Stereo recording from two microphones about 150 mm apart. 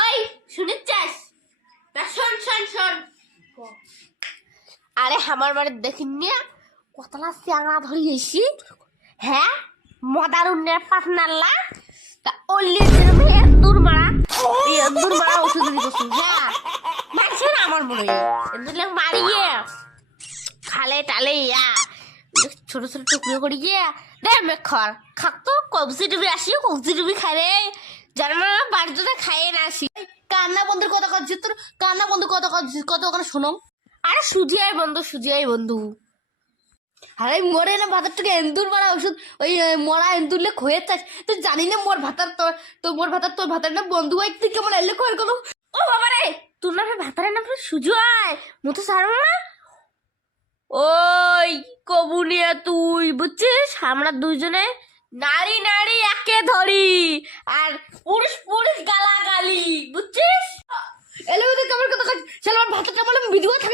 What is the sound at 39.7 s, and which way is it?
Speech, 30° right (ahead or behind).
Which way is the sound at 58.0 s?
45° right (ahead or behind).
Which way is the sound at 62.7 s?
45° right (ahead or behind).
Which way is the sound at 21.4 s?
25° right (ahead or behind).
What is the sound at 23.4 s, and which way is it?
Speech, 20° right (ahead or behind).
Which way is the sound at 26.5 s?
20° right (ahead or behind).